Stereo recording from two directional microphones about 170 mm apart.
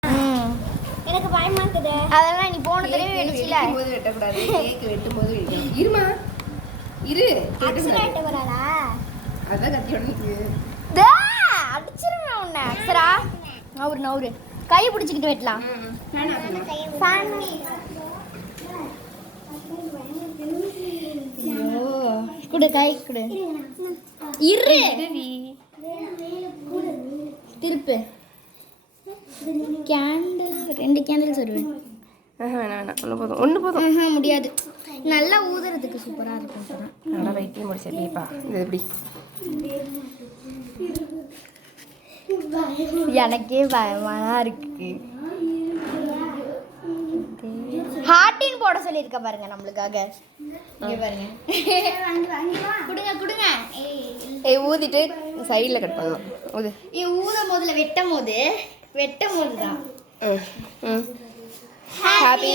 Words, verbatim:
எனக்கு பயமா இருக்குது. அதெல்லாம் நீ போன தடவை வெடிச்சில. போது வெட்ட கூடாது. கேக் வெட்டும்போது வெட்டணும். இருமா. இரு. அக்ஸரேட் வரடா. அத கத்தி ஒண்ணுக்கு. டா அடிச்சிரணும் உன்னை. அக்ஸரா. நவுரு நவுரு. கை பிடிச்சிட்டு வெட்டலாம். ஃபேன் ஐயோ குடு கை குடு. இரு. திருப்பு. கேண்டில் ரெண்டு கேண்டில் சொல்லுவேன். ஆஹா வேணாம் ஒன்று போதும் ஒன்று போதும். ஆஹா முடியாது. நல்லா ஊதுறதுக்கு சூப்பராக இருக்கும். சொன்னால் நல்லா வைத்தியம் முடிச்சேன் பீப்பா. இது எப்படி எனக்கே பயமாக இருக்கு. ஹார்ட்டின் போட சொல்லியிருக்க பாருங்க நம்மளுக்காக. இங்கே பாருங்க கொடுங்க கொடுங்க. ஏய் ஊதிட்டு சைடில் கட் பண்ணலாம். ஊது. ஏ ஊதும் போதில் வெட்டும் போது வெட்டும் போது தான். ஹாப்பி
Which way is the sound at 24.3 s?
30° left (ahead or behind).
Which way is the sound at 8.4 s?
15° right (ahead or behind).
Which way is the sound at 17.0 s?
10° left (ahead or behind).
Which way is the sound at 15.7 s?
90° left.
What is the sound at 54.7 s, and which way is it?
A woman's voice, 15° left (ahead or behind).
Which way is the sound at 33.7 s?
45° left (ahead or behind).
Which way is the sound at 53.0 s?
50° left (ahead or behind).